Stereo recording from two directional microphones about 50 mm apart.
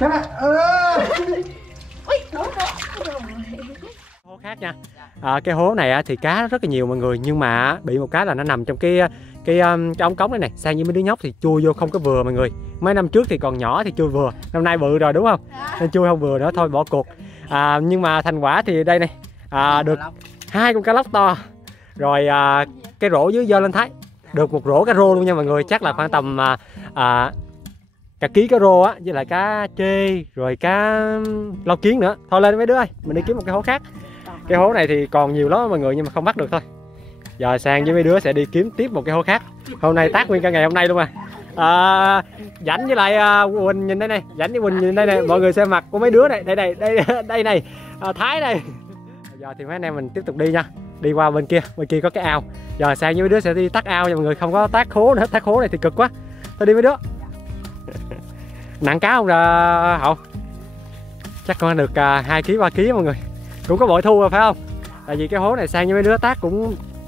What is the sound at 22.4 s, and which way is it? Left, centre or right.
Speech, centre.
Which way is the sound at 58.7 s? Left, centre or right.
Centre.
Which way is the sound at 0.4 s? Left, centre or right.
Centre.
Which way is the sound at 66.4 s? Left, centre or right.
Centre.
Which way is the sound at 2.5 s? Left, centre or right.
Right.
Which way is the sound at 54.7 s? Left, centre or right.
Right.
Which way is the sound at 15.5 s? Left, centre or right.
Left.